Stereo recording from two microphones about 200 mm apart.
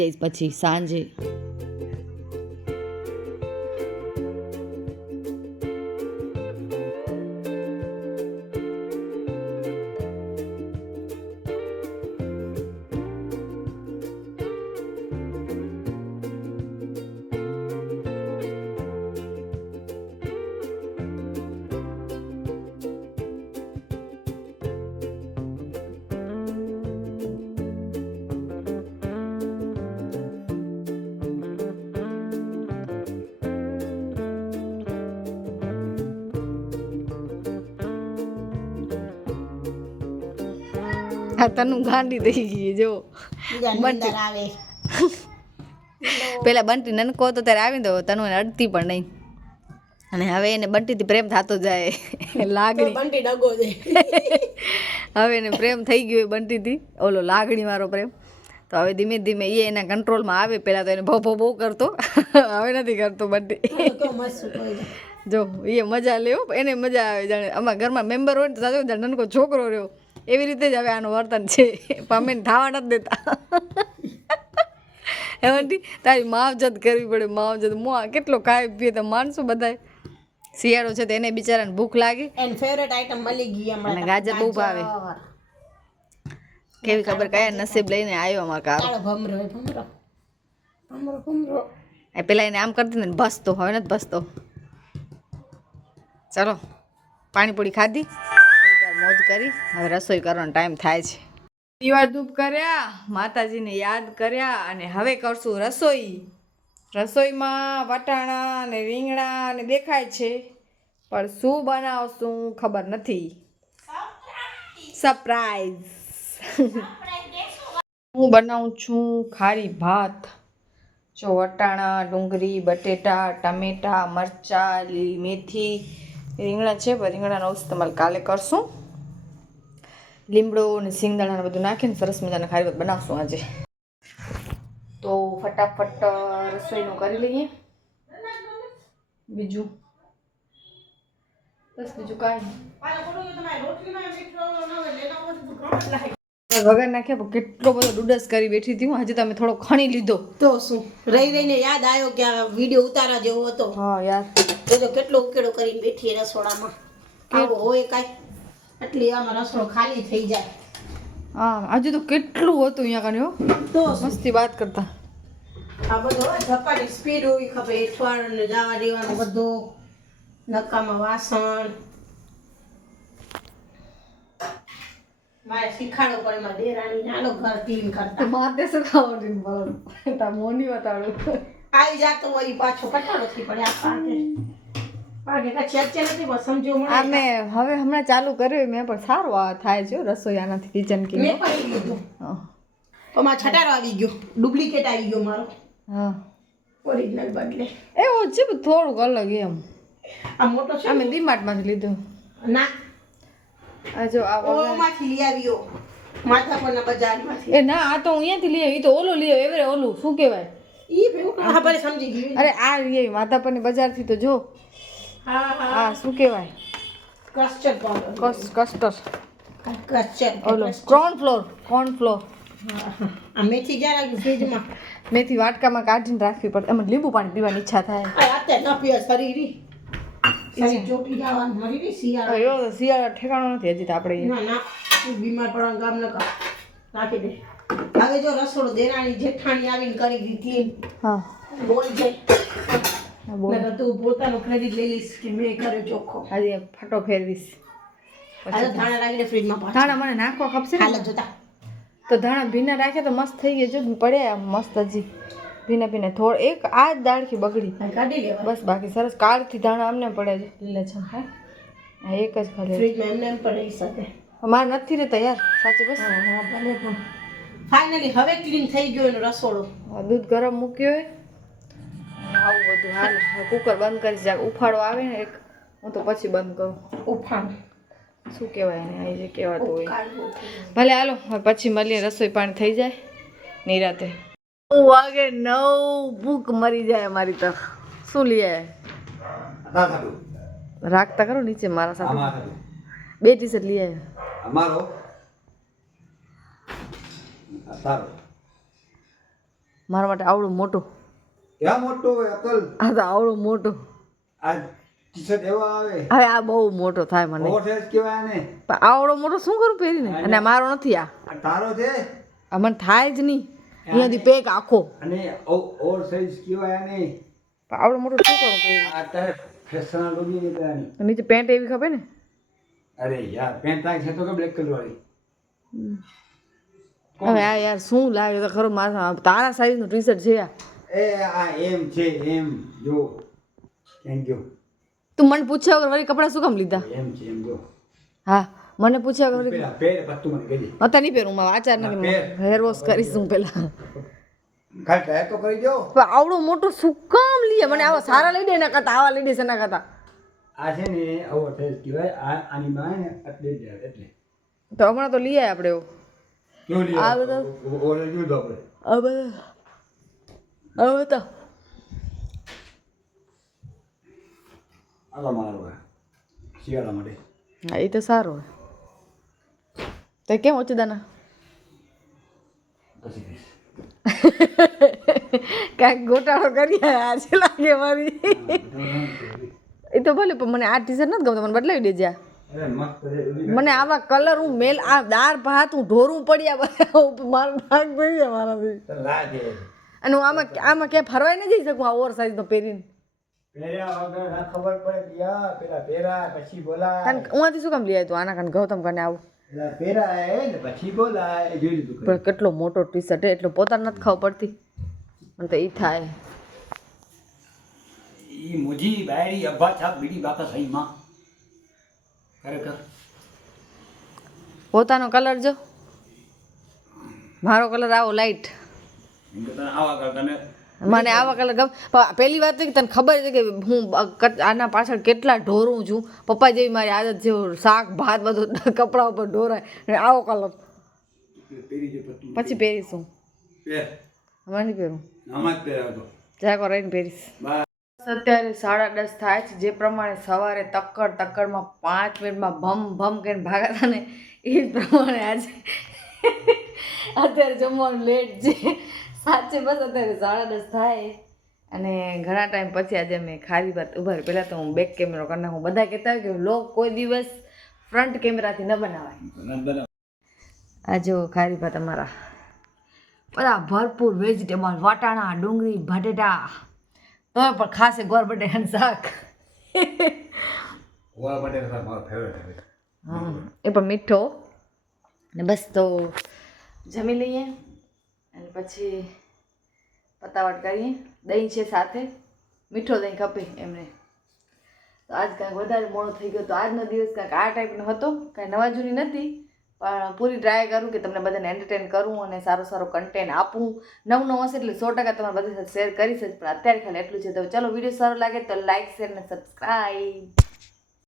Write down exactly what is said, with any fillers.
પછી સાંજે તનું ગાંડી થઈ ગઈ જો આવે પેલા બંટી નનકો તો ત્યારે આવી દો તનું એને અડતી પણ નહીં અને હવે એને બંટીથી પ્રેમ થતો જાય લાગણી બંટી ડગો જાય હવે એને પ્રેમ થઈ ગયો બંટીથી ઓલો લાગણી વાળો પ્રેમ તો હવે ધીમે ધીમે એ એના કંટ્રોલમાં આવે પહેલાં તો એને ભો ભો બહુ કરતો હવે નથી કરતો બંટી જો એ મજા લેવો એને મજા આવે જાણે અમારા ઘરમાં મેમ્બર હોય ને તો સાચો નનકો છોકરો રહ્યો એવી રીતે જ હવે આનું વર્તન છે પામીને ખાવા નથી દેતા એમાંથી તારી માવજત કરવી પડે માવજત મોં કેટલો ખાઈ પીએ તો માણસો બધાય શિયાળો છે તો એને બિચારાને ભૂખ લાગી એન ફેવરેટ આઈટમ મળી ગઈ અને ગાજર બહુ ભાવે કેવી ખબર કયા નસીબ લઈને આવ્યો અમાર કારો ભમરો ભમરો ભમરો ભમરો એ પેલા એને આમ કરતી ને બસતો હવે નથી બસતો ચલો પાણીપુરી ખાધી મોજ કરી હવે રસોઈ કરવાનો ટાઈમ થાય છે દીવા ધૂપ કર્યા માતાજીને યાદ કર્યા અને હવે કરશું રસોઈ રસોઈમાં વટાણા ને રીંગણા ને દેખાય છે પણ શું બનાવશું ખબર નથી સરપ્રાઈઝ હું બનાવું છું ખારી ભાત જો વટાણા ડુંગળી બટેટા ટમેટા મરચાં લીલી મેથી રીંગણા છે પણ રીંગણાનો ઇસ્તેમાલ કાલે કરશું લીમડો અને સિંગદાણા બધું નાખીને સરસ મજાના ખારી ભાત બનાવશું આજે તો ફટાફટ રસોઈનું કરી લઈએ બીજું બસ બીજું કાંઈ વગર નાખ્યા કેટલો બધો ડુડસ કરી બેઠી હતી હું હજી તમે થોડો ખણી લીધો તો શું રહી રહીને યાદ આવ્યો કે આ વિડીયો ઉતારા જેવો હતો હા યાર એ તો કેટલો ઉકેડો કરીને બેઠી રસોડામાં આવો હોય કાંઈ એટલી આમાં રસોડો ખાલી થઈ જાય હા આજે તો કેટલું હતું અહીંયા કાન્યો તો મસ્તી વાત કરતા આ બધો ઝપાટી સ્પીડ હોવી ખબર એઠવાડ ને જવા દેવાનું બધું નકામાં વાસણ મારે શીખાડો પડે એમાં દેરાણી નાનો ઘર ક્લીન કરતા માથે સખાવડી બોલો તા મોની બતાડો આવી જાતો વળી પાછો કટાડો થી પડે આ પાકે પાકે કા ચેક ચેક નથી બસ સમજો મને આ મે હવે હમણાં ચાલુ કર્યો મે પણ સારું આ થાય છે રસોઈ આનાથી કિચન કી મે પડી લીધું હા તો માં છટારો આવી ગયો ડુપ્લિકેટ આવી ગયો મારો હા ઓરિજિનલ બદલે એવો છે થોડુંક અલગ એમ આ મોટો છે અમે ડીમાર્ટ માંથી લીધો ના આ જો આ ઓ માંથી લઈ આવ્યો માથાપરના બજારમાંથી એ ના આ તો અહીંયાથી લઈ આવી તો ઓલો લઈ આવ્યો એવરે ઓલું શું કહેવાય ઈ ભેગો હા ભલે સમજી ગઈ અરે આ લઈ આવી માથાપરની બજારથી તો જો હા હા આ શું કહેવાય કસ્ટર્ડ પાવડર કસ્ટર્ડ કસ્ટર્ડ ઓલો કોર્ન ફ્લોર કોર્ન ફ્લોર આ મેથી ક્યાં રાખી ફ્રીજમાં મેથી વાટકામાં કાઢીને રાખવી પડે એમાં લીંબુ પાણી પીવાની ઈચ્છા થાય આ અત્યારે ન પીવા શરીરી શરીર ચોટી જવાનું મરી રહી શિયાળા અયો શિયાળા ઠેકાણો નથી હજી તો આપણે ના ના બીમાર પડવાનું કામ ન કર રાખી દે હવે જો રસોડો દેરાણી જેઠાણી આવીને કરી દીધી હા બોલ જાય બોલ તું પોતાનો ક્રેડિટ લઈ લઈશ કે મેં કર્યો ચોખ્ખો આજે ફાટો ફેરવીશ પછી ધાણા રાખીને ફ્રીજમાં પાછા ધાણા મને નાખવા ખપશે ને હાલ જોતા તો ધાણા ભીના રાખે તો મસ્ત થઈ ગયા જો પડે મસ્ત હજી ભીના ભીના થોડ એક આ જ દાળથી બગડી કાઢી લેવા બસ બાકી સરસ કાળથી ધાણા આમને પડે છે લીલા છે હા હા એક જ ખાલી ફ્રીજમાં એમને એમ પણ રહી શકે અમારે નથી રહેતા યાર સાચી બસ હા હા ભલે પણ ફાઇનલી હવે ક્લીન થઈ ગયો એનો રસોડો દૂધ ગરમ મૂક્યો હે આવું બધું હાલ કુકર બંધ કરી જા ઉફાળો આવે ને એક હું તો પછી બંધ કરું ઉફાણ શું કહેવાય ને આ જે કહેવાતું હોય ભલે હાલો પછી મળીએ રસોઈ પાણી થઈ જાય નિરાતે નવ વાગે નવ ભૂખ મરી જાય અમારી તો શું લઈએ રાખતા કરો નીચે મારા સાથે બે ટી શર્ટ લઈ આવ્યા અમારો મારા માટે આવડું મોટું ક્યાં મોટો હોય અકલ આ તો આવડું મોટું આ ટી શર્ટ એવો આવે હવે આ બહુ મોટો થાય મને ઓવર સાઈઝ કહેવાય ને પણ આવડો મોટો શું કરું પહેરીને અને મારો નથી આ તારો છે આ મને થાય જ નહીં અહીંયાથી પેક આખો અને ઓવર સાઈઝ કહેવાય ને આવડો મોટો શું કરું પહેરીને આ તારે ફેશન લોગી ની કરવાની નીચે પેન્ટ એવી ખપે ને અરે યાર પેન્ટ આ છે તો કે બ્લેક કલર વાળી હવે આ યાર શું લાગે તો ખરો મારા તારા સાઈઝ નું ટી શર્ટ છે આ એ આ એમ છે એમ જો થેન્ક યુ તું મને પૂછ્યા વગર વળી કપડા શું કામ લીધા એમ છે એમ જો હા મને પૂછ્યા વગર પેલા પહેર પછી તું મને કહેજે હતા નહીં પહેરું મારા આચાર નથી હેર વોશ કરીશ હું પેલા ખાલી ટ્રાય તો કરી દો પણ આવડો મોટો શું કામ લીએ મને આવા સારા લઈ દે ના કરતા આવા લઈ દે છે ના કરતા આ છે ને આવો સાઈઝ કહેવાય આ આની માં ને એટલે એટલે તો હમણાં તો લઈ આય આપણે એવું ક્યો લઈ આ બધા ઓરે જો દો આપણે હવે હવે તો આ મારો શિયાળા માટે હા એ તો સારું તે કેમ ઓછી દાના પછી કાંઈક ગોટાળો કરીએ આજે લાગે મારી એ તો ભલે પણ મને આ ટી શર્ટ નથી ગમતો મને બદલાવી દેજે મને આવા કલર હું મેલ આ દાળ ભાત હું ઢોરું પડ્યા મારો ભાગ થઈ ગયા મારાથી અને હું આમાં આમાં ક્યાંય ફરવાય ન જઈ શકું આ ઓવર સાઈઝ નો પહેરીને ખબર પડે યાર પેલા પેરા પછી બોલાય ઉમાંથી શું કામ લઈ આવ્યો તું આના કાન ગૌતમ કાને આવું પેરા ને પછી બોલાય જોઈ લીધું પણ કેટલો મોટો ટી શર્ટ એટલો પોતાને નથી ખાવ પડતી મને તો ઈ થાય ઈ મુજી બાયડી અબ્બા છાપ બીડી બાકા સહી માં ખરેખર પોતાનો કલર જો મારો કલર આવો લાઈટ આવા કલર તને મને આવા કલર ગમ પહેલી વાત કે તને ખબર છે કે હું આના પાછળ કેટલા ઢોરું છું પપ્પા જેવી મારી આદત છે શાક ભાત બધું કપડા ઉપર ઢોરાય આવો કલર પછી પહેરીશું હમણાં નહીં પહેરું જાકો રહીને પહેરીશ અત્યારે સાડા દસ થાય છે જે પ્રમાણે સવારે તક્કડ તક્કડમાં પાંચ મિનિટમાં ભમ ભમ કરીને ભાગા હતા ને એ જ પ્રમાણે આજે અત્યારે જમવાનું લેટ છે સાચે બસ અત્યારે સાડા દસ થાય અને ઘણા ટાઈમ પછી આજે અમે ખાલી વાત ઉભા રહી પહેલાં તો હું બેક કેમેરો કરી નાખું બધા કહેતા હોય કે લોક કોઈ દિવસ ફ્રન્ટ કેમેરાથી ન બનાવાય આ જો ખાલી ભાત અમારા બધા ભરપૂર વેજીટેબલ વાટાણા ડુંગળી બટેટા તમે પણ ખાસે ગોળ બટેકાનું શાક ગોળ બટેકા મારો ફેવરેટ હા એ પણ મીઠો ને બસ તો જમી લઈએ અને પછી પતાવટ કરીએ દહીં છે સાથે મીઠો દહીં ખપે એમને તો આજ કાંઈક વધારે મોડો થઈ ગયો તો આજનો દિવસ કાંઈક આ ટાઈપનો હતો કાંઈ નવા જૂની નથી પણ પૂરી ટ્રાય કરું કે તમને બધાને એન્ટરટેન કરું અને સારો સારો કન્ટેન્ટ આપું નવું નવું હશે એટલે સો ટકા તમારા બધા સાથે શેર કરીશ જ પણ અત્યારે ખાલી એટલું છે તો ચલો વિડીયો સારો લાગે તો લાઇક શેર અને સબસ્ક્રાઈબ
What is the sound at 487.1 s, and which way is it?
Speech, 5° left (ahead or behind).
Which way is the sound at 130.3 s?
5° left (ahead or behind).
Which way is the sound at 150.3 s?
55° right (ahead or behind).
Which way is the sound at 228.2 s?
50° left (ahead or behind).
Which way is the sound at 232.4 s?
10° left (ahead or behind).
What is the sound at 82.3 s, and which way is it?
A woman's voice, 20° left (ahead or behind).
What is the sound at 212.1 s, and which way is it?
A woman's voice, 20° left (ahead or behind).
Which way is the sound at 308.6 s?
5° left (ahead or behind).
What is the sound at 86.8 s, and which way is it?
A woman's voice, centre (ahead or behind).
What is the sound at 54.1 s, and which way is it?
A woman's voice, 5° left (ahead or behind).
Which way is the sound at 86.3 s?
Centre (ahead or behind).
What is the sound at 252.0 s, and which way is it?
A woman's voice, 10° left (ahead or behind).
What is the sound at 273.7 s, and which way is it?
A woman's voice, 10° left (ahead or behind).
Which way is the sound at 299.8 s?
Centre (ahead or behind).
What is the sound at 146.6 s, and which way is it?
Speech, centre (ahead or behind).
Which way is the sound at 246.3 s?
10° left (ahead or behind).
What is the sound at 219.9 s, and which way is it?
A woman's voice, 55° left (ahead or behind).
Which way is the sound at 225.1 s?
15° left (ahead or behind).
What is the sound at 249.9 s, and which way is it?
A woman's voice, 10° left (ahead or behind).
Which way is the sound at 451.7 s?
15° right (ahead or behind).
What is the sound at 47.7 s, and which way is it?
A man's voice, centre (ahead or behind).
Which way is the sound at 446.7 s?
25° right (ahead or behind).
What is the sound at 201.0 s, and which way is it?
A woman's voice, 15° left (ahead or behind).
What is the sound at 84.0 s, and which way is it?
A woman's voice, centre (ahead or behind).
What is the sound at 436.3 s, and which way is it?
A woman's voice, 5° left (ahead or behind).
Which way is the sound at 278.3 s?
15° left (ahead or behind).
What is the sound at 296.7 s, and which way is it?
Door, centre (ahead or behind).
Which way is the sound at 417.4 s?
5° left (ahead or behind).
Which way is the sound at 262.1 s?
10° left (ahead or behind).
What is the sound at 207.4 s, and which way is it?
A woman's voice, 15° left (ahead or behind).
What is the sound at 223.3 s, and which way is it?
A woman's voice, 55° left (ahead or behind).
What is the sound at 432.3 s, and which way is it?
A woman's voice, 5° left (ahead or behind).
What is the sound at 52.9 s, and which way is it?
A woman's voice, 20° left (ahead or behind).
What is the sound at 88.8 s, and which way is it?
A woman's voice, 25° left (ahead or behind).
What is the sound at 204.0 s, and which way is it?
A woman's voice, 10° left (ahead or behind).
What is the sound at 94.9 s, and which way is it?
Music, centre (ahead or behind).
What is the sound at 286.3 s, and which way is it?
A woman's voice, centre (ahead or behind).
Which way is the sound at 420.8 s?
Centre (ahead or behind).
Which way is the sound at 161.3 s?
Centre (ahead or behind).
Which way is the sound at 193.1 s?
40° right (ahead or behind).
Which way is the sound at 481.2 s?
Centre (ahead or behind).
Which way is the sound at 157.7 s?
30° right (ahead or behind).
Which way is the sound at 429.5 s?
5° right (ahead or behind).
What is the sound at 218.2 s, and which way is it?
Speech, 5° left (ahead or behind).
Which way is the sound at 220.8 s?
5° right (ahead or behind).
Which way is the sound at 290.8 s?
10° left (ahead or behind).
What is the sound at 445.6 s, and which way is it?
Laughter, 10° right (ahead or behind).